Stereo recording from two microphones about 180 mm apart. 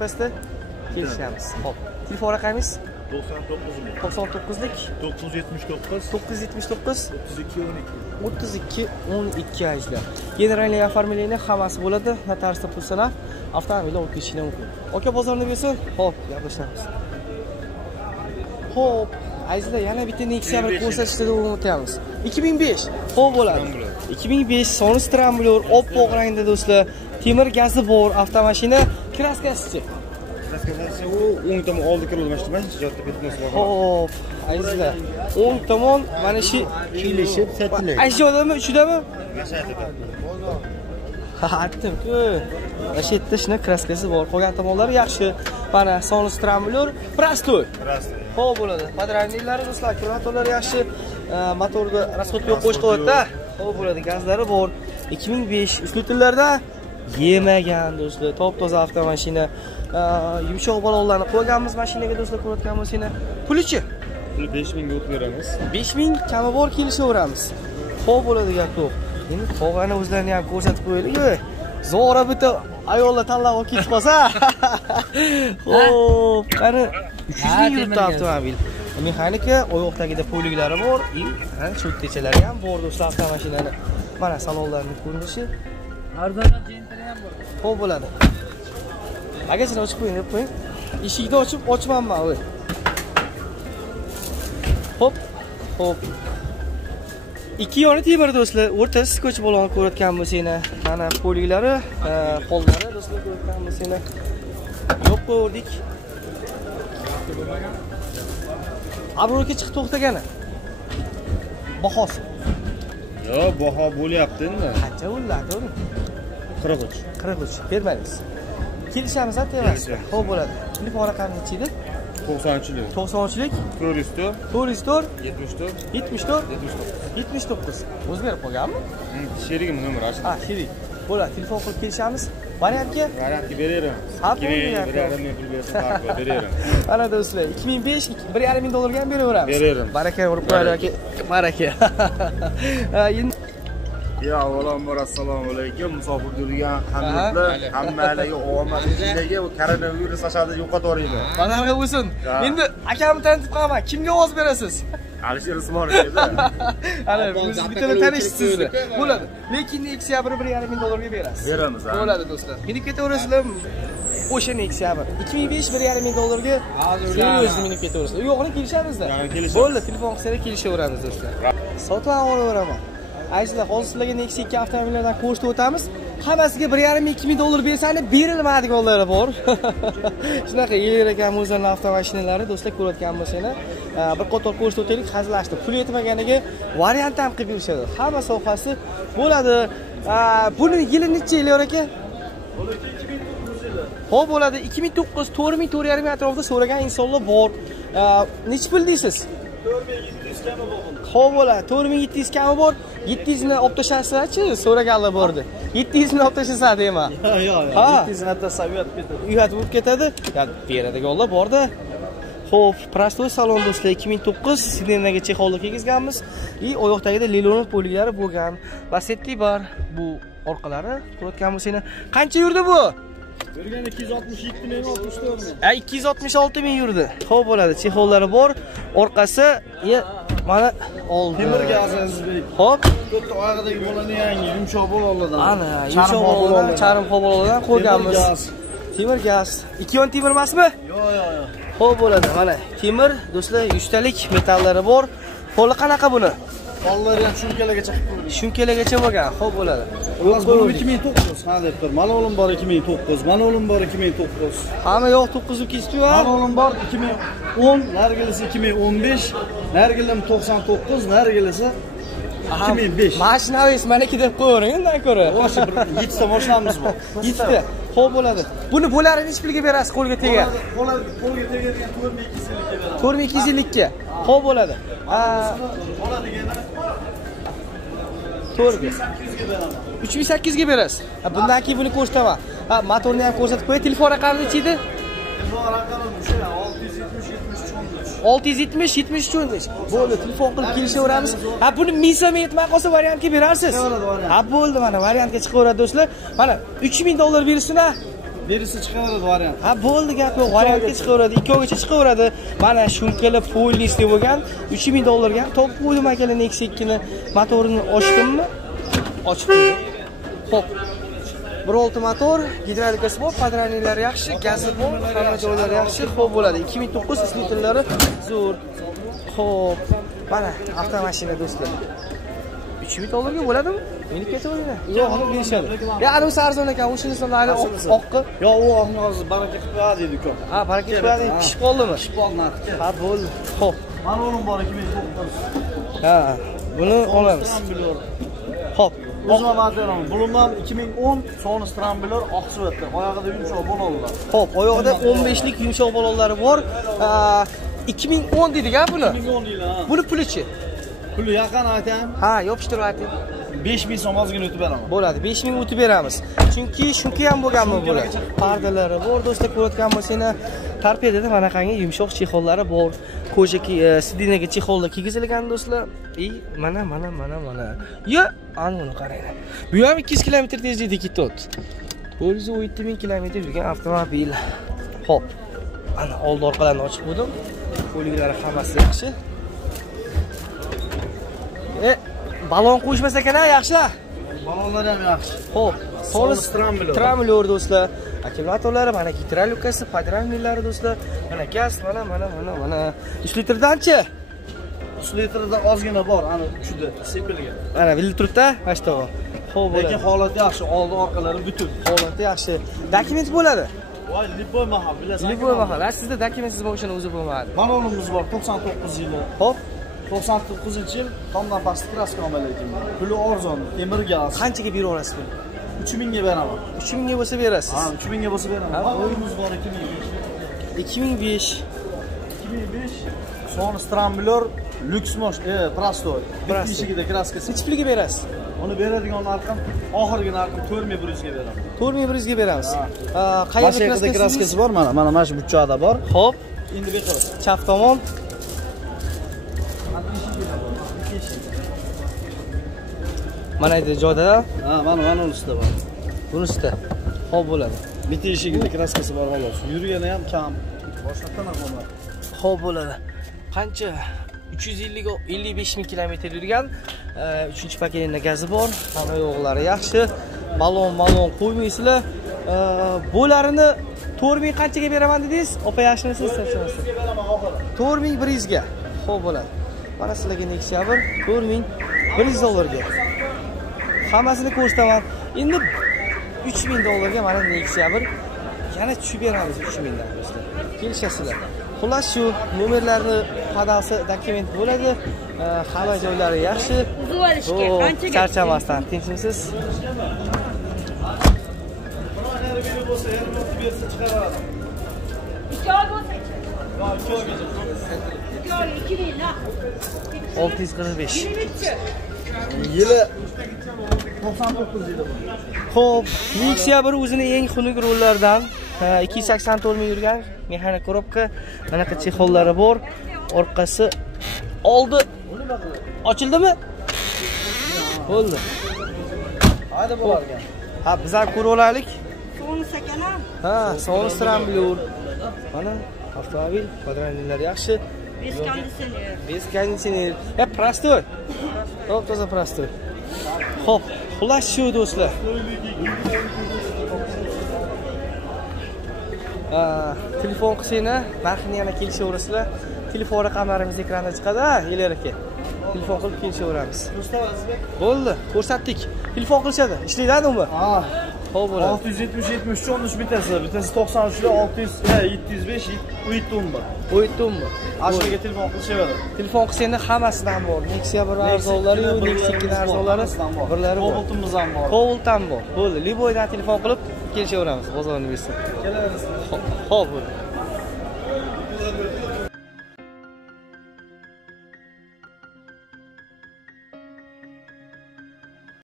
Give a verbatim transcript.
Beste kelishyapmiz. Xo'p. Telefon raqamingiz to'qson to'qqiz ming. to'qson to'qqizlik to'qqiz yuz yetmish to'qqiz to'qqiz yuz yetmish to'qqiz o'ttiz ikki o'n ikki o'ttiz ikki o'n ikki ajlar. Generalniy оформление hammasi bo'ladi. Notariusda pul sanab avtomobilni olib ketishingiz mumkin. Aka bozorni bersin. Xo'p, gaplashamiz. Xo'p, azizlar, yana bitta Nexia bir ko'rsatishni davom etamiz. ikki ming besh. Xo'p bo'ladi. ikki ming besh Sony Scrambler oppoq rangda do'stlar. Temir gazi bor avtomashina, kraskasi. Kraskasi u o'ng tomon oldi kiruvdi mashina, ijodda petnos bor. Xo'p, azizlar, o'ng tomon mana shu kelishib sotiladi. Ajdodami, uchidami? Mashatada. Ha, aytdim-ku. Ashetta shuna kraskasi bor. Qolgan tomonlari yaxshi. Mana Sony Scrambler prostoy. Prostoy. Xo'p bo'ladi. Podranniklari do'stlar, akkumulyatorlari yaxshi. Motorda расход yo'q qo'sh qo'yadi-da. Xo'p bo'ladi. Gazlari bor. ikki ming besh uslutillarda yemagan do'stlar, top-toza avtomashina. Yumshoq balonlarni qo'yganmiz mashinaga do'stlar, ko'rayotgan bo'lsangiz. Pulichi? Pul besh ming ga o'tib beramiz. besh ming kami bor kelishaveramiz. Xo'p bo'ladi, gap yo'q. Endi qolgani o'zlarini ham ko'rsatib qo'yaylik. Zo'ra bitta ayollar tanlab olib ketib qolsa. Xo'p, qani uch yuz ming yuribdi avtomobil. Mexanika, oyoq tagida poliklari bor, qani cho'ttechalari ham bor do'stlar avtomashinani. Mana salonlarning ko'rinishi. Arzona jentri ham bor. Xo'p bo'ladi. Bagajni ochib qo'ying, deb qo'ying. Eshikni ochib ochmanman o'y. Xo'p, xo'p. Ikki yoni temir do'stlar, o'rtasi ko'ch balon ko'rayotgan bo'lsangiz, mana poliklari, qo'llari do'stlar ko'rayotgan bo'lsangiz. Yo'q qo'ydik. Abro'ga chiqib to'xtagani. Bahosi. Yo, baho bo'lyapti endi. Qancha bo'ladi uni? qirq uch. qirq uch. Bermadingiz. Kelishamiz, aytamiz. Xo'p bo'ladi. Telefon raqamingiz nechida? to'qson uchlik. to'qson uchlik to'rt yuz to'rt to'rt yuz to'rt yetmish to'rt yetmish to'rt yetmish to'qqiz. O'zgarib qolganmi? Sherigimning nomeri ashta. Ha, sherig. Bo'ladi, telefon qilib kelishamiz. Variantga? Variantga beraveramiz. bir yarim ming pul bersa farq beraveramiz. Mana do'stlar, ikki ming besh bir yarim ming dollarga ham beraveramiz. Beraveramiz. Baraka urib qo'yaylik aka. Baraka. Endi Ya, avvalambor assalomu alaykum. Musofir bo'lgan hamyurtlar, hammalarga omad ichidagi koronavirus asoratini yo'qotib yuboraylik. Qanday bo'lsin? Endi akamni tanitib qolaman. Kimga ovoz berasiz? Alisher Usmonov edi. Ana biz bitta tanishsizlar. Bo'ladi. Lekin Nexia bir bir yarim ming dollarga berasiz. Beramiz. Bo'ladi do'stlar. Minib ketaverasizlar. O'sha Nexia ikki ming besh bir yarim ming dollarga seriyozli minib ketaverasizlar. Yo'qni kelishamizda. Bo'ldi, telefon qilsanglar kelishaveramiz do'stlar. Sotib olaveraman. Aysizlar, hozir sizlarga Nexia ikki avtomobillardan ko'rsatib o'tamiz. Hammasiga bir yarim ikki ming dollar bersani berilmaydiganlar bor. Shunaqa yer ekan o'zlarining avtomashinalari do'stlar ko'rayotgan bo'lsanglar, bir qator ko'rsatib o'taylik, hazillashdi. Pul yetmaganiga variant ham qilib berishadi. Hamma sohasi bo'ladi. Buni yili necha yil aka? Xo'p, bo'ladi. ikki ming to'qqiz to'rt ming to'rt yarim atrofida so'ragan insonlar bor. Necha pul deysiz? to'rt ming yetti yuz kami bor. Xo'p, bo'ladi. to'rt ming yetti yuz kami bor. yetti yuz ni olib tashasiz-chi? So'raganlar bordi. yetti yuz ni olib tashasa deyman. Yo'q, yo'q. yetti yuz ni olib tashasa uyatib ketadi. Uyatib bo'lib ketadi. Beradiganlar bor-da. Xo'p, prostoy salon do'stlar ikki ming to'qqiz sidenlarga chexolni kiygizganmiz. И oyoqdagida lilonov poliglari bo'lgan. Lasetti bor. Bu orqalari ko'rayotgan bo'lsanglar, qancha yurdi bu? Bergan ikki yuz oltmish yetti ming oltmish to'rt ming. Ha, ikki yuz oltmish olti ming yurdi. Xo'p, bo'ladi. Chehollari bor. Orqasi mana oldi. Temir gazingizbek. Xo'p, to'rtta oyog'idagi bo'lani yangi, yumshoq bo'lalardan. Ana, yumshoq bo'lalardan, charim qo'bollardan qo'yganmiz. Temir gaz. ikki yon temir emasmi? Yo'q, yo'q, yo'q. Xo'p, bo'ladi. Mana temir, do'stlar, yuztalik metallari bor. Qo'li qanaqa buni? Qo'llari ham shunkalargacha qilib qo'yilgan. Shunkalargacha bo'lgan. Xo'p, bo'ladi. Bu ikki ming to'qqiz ha deb tur. Mana o'lim bor ikki ming to'qqiz, mana o'lim bor ikki ming to'qqiz. Hamma yo'q to'qqiz deb ketdi-ku. Mana o'lim bor ikki ming o'n, nargilisi ikki ming o'n besh, nargilim to'qson to'qqiz, nargilisi ikki ming besh. Mashinaviy meniki deb qo'ying undan ko'ra. O'sha yetti ta mashinamiz bor. yetti ta. Xo'p, bo'ladi. Buni bo'lari necha pulga berasiz qo'lga tegan? Qo'lga tegadigan to'rt ming ikki yuz ellik ga. to'rt ming ikki yuz ellik ga. Xo'p, bo'ladi. Ha, bo'ladigani to'rt ming sakkiz yuz ga beraman. uch ming sakkiz yuz ga berasiz. Ha, bundan keyin buni ko'rsataman. Ha, motorni ham ko'rsatib qo'yay. Telefon raqami necha edi? Telefon raqamim o'sha olti yuz yetmish yetmish uch o'n uch. olti yuz yetmish yetmish uch o'n uch. Bo'ldi, telefon qilib kelishaveramiz. Ha, buni misam yetmay qolsa variantga berarsiz. Ha, bo'ldi, mana variantga chiqaveradi do'stlar. Mana uch ming dollar bersin-a. Berisi chiqaveradi variant. Ha, bo'ldi, gap yo'q. Variantga chiqaveradi. ikki oygacha chiqaveradi. Mana shunkalar foilistli bo'lgan uch ming dollarga topib qo'ydim akalar. Nexus ikkini motorini ochdimmi? Ochib qo'ydim. Xo'p. bir olti motor, gidrolikasi bor, podranilari yaxshi, gazi bor, hamma joylari yaxshi, xo'p bo'ladi. ikki ming to'qqiz litrlari zo'r. Xo'p. Mana avtomashina do'stlar. uch ming dollarga bo'ladimi? Minib ketaveringlar. Yo'q, uni berishadi. Ya, adamlar arzon ekan, o'shanisini layli oqqa. Yo, u oqni hozir baraka qilib qo'yadi dedi uka. Ha, baraka qilib qo'yadi, pishib qoldimi? Pishib qoldi. Ha, bo'ldi. Xo'p. Mana o'lim bor ikki ming to'qqiz. Ha, buni olamiz. Xo'p. O'zim ham aytaman, bulunmam ikki ming o'n soni strambilor oqsivatda. Oyog'ida yumshoq bolonlar. Xo'p, oyog'ida o'n besh lik yumshoq bolonlari bor. ikki ming o'n dedik-a buni? ikki ming o'n deylar. Buni pulichi? Puli yaqin aytayim. Ha, yopishtirib ayting. besh ming so'm ozgina o'tib beraman. Bo'ladi, besh ming o'tib beramiz. Chunki shunki ham bo'lganmi bular? Pardalari bor, do'stlar, ko'rayotgan bo'lsanglar, torpedada mana qanday yumshoq chexollari bor. Ko'jaki sidinaga chexollar kiygizilgan do'stlar. И mana mana mana mana. Yo, ana buni qaranglar. Bu ham ikki yuz kilometr tezlikda ketyapti. to'rt yuz o'n yetti ming kilometr yurgan avtomobil. Xo'p. Ana old orqalarini ochib qo'ydim. Qo'liklari hammasi yaxshi. E, balon qo'shmas ekan-a, yaxshi-a? Balonlar ham yaxshi. Xo'p, solis tramblor do'stlar. Akkumulyatorlari, mana gidrolikasi, podranilari do'stlar. Mana gaz, mana mana mana mana. uch litrdanchi? uch litrdan ozgina bor, ana uchida sepilgan. Mana bilib turibdi, mana shu to'g'ri. Xo'p, lekin holati yaxshi, oldi orqalari butun. Holati yaxshi. Dokument bo'ladi. Voy, lipoy mahal, bilasizmi? Lipoy mahal. Sizda dokumentsiz bo'lishini o'zi bo'lmadi. Balonimiz bor, to'qson to'qqiz yili. Xo'p. to'qson to'qqizinchi yil tomdan pastki kraska omalaydi. Puli arzon, temir gaz. Qanchaga bera olasiz buni? uch mingga beraman. uch mingga bo'lsa berasiz. Ha, uch mingga bo'lsa beraman. Oyimiz bor ikki ming besh. ikki ming besh. ikki ming besh. Soni stramblor, lyuks mosh, e, prostoy. Bitta eshigida kraskasi. Necha pulga berasiz? Uni beradigan narxim, oxirgi narxim to'rt ming bir yuzga beraman. to'rt ming bir yuzga beramiz. Ha, qayerda kraskasi bor? Mana, mana mana shu buchoqda bor. Xo'p, endi bu qara. Chap tomon. Mana edi joyda? Ha, mana mana unisida bor. Bunisida. Xo'p bo'ladi. Bitta eshigida kraskasi bor xolos. Yurgani ham kam. Boshqa narxlar. Xo'p bo'ladi. Qancha? uch yuz ellik besh ming kilometr yurgan. uchinchi paketida gazi bor. Hamma yo'qlari yaxshi. Balon, balon qo'ymaysizlar. Bo'larini to'rt ming qanchaga beraman dedingiz? Opa yaxshimisiz, siz? to'rt ming bir yuzga. Xo'p bo'ladi. Mana sizlarga Nexus bir to'rt ming bir yuz dollarga. Hammasini ko'rsataman. Endi uch ming dollarga mana Nexus bir yana tushib beramiz uch ming dan do'stlar. Kelishasizlar. Xullas shu nomerlarni qadasi dokument bo'ladi. Hamma joylari yaxshi. Qanchaga charchamasdan tinchmisiz? olti yuz qirq besh. Yili to'qson to'qqiz yili. Xo'p, Nexus bir o'zini eng xunuk rollaridan ikki yuz sakson to'rt ming yurgan mexanik korobka, mana bu chexollari bor. Orqasi oldi ochildimi? Bo'ldi. Hayda bo'larkan. Ha, biz ham ko'rib olaylik. So'nis ekan-a? Ha, so'nis ham bilar. Mana avtomobil podranilari yaxshi. Без кондиционер. Без кондиционер. Ya prostoy. Top toza prostoy. Xo'p, xullas shu do'stlar. Telefon qilsanglar, narxini yana kelishaverasizlar. Telefon raqamlarimiz ekranda chiqadi, Elar aka. Telefon qilib kelishaveramiz. Bo'ldi, ko'rsatdik. Telefon qilishadi. Ishlaydi umi? Ha. Xo'p bo'ladi. olti yuz yetmish yetmish uch o'n uch bitasi. Bitasi to'qson uch olti yuz yetti yuz besh yetti o'n bir. yetti o'n bir. Ashulaga telefon qilishaveradi. Telefon qilsanglar hammasidan bor. Nexus bir arzonlari yo'q, Nexus ikki arzonlari birlari bor. Cobalt ham bor. Cobalt ham bor. Bo'ldi. Liboydan telefon qilib kelishaveramiz, bozorni bersin. Kelaveramiz. Xo'p, bo'ldi.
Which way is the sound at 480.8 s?
25° left (ahead or behind).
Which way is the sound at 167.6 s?
25° left (ahead or behind).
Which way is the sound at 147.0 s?
Centre (ahead or behind).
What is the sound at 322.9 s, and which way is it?
Speech, 10° left (ahead or behind).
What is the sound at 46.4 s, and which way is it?
Speech, 25° left (ahead or behind).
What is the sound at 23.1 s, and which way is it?
Speech, 40° left (ahead or behind).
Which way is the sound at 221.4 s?
45° left (ahead or behind).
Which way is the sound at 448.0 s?
40° right (ahead or behind).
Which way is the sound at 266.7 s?
20° left (ahead or behind).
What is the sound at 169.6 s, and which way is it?
Speech, 10° left (ahead or behind).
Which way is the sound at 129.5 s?
45° left (ahead or behind).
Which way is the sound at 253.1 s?
60° left (ahead or behind).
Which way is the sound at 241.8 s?
30° left (ahead or behind).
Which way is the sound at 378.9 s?
25° left (ahead or behind).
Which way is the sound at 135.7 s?
15° left (ahead or behind).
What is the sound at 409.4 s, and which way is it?
Speech, 20° left (ahead or behind).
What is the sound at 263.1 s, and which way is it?
Speech, 20° left (ahead or behind).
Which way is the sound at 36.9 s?
45° right (ahead or behind).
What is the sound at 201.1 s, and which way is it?
Speech, 40° left (ahead or behind).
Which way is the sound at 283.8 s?
10° left (ahead or behind).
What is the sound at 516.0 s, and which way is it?
Speech, 35° left (ahead or behind).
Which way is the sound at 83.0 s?
35° left (ahead or behind).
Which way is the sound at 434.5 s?
30° right (ahead or behind).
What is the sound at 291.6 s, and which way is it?
Speech, 35° left (ahead or behind).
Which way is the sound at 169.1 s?
45° left (ahead or behind).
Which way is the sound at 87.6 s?
20° left (ahead or behind).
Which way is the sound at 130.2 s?
15° left (ahead or behind).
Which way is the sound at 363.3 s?
45° left (ahead or behind).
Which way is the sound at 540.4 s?
10° left (ahead or behind).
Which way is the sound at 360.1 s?
20° left (ahead or behind).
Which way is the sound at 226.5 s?
50° left (ahead or behind).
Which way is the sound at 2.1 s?
15° left (ahead or behind).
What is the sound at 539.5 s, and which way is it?
Speech, 25° left (ahead or behind).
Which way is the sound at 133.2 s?
50° left (ahead or behind).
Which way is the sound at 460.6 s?
30° left (ahead or behind).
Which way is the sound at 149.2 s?
15° left (ahead or behind).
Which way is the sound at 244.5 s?
25° left (ahead or behind).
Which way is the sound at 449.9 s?
35° right (ahead or behind).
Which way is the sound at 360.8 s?
35° left (ahead or behind).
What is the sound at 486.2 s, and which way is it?
Speech, 15° left (ahead or behind).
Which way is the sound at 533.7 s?
40° left (ahead or behind).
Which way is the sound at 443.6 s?
35° left (ahead or behind).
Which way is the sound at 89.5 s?
40° left (ahead or behind).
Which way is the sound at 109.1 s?
30° left (ahead or behind).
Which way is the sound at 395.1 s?
60° left (ahead or behind).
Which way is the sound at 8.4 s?
20° left (ahead or behind).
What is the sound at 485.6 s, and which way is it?
Speech, 25° left (ahead or behind).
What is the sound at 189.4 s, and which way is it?
A man's voice, 10° left (ahead or behind).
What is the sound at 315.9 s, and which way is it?
Speech, 5° left (ahead or behind).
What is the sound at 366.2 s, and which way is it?
Speech, 50° left (ahead or behind).